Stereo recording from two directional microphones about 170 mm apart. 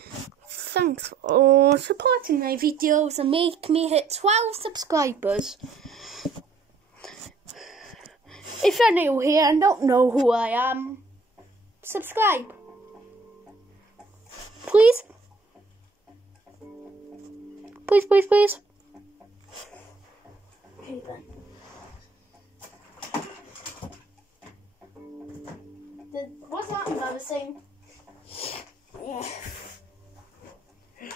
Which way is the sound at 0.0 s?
75° right (ahead or behind).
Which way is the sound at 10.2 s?
5° right (ahead or behind).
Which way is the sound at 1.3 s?
70° right (ahead or behind).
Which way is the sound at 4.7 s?
20° right (ahead or behind).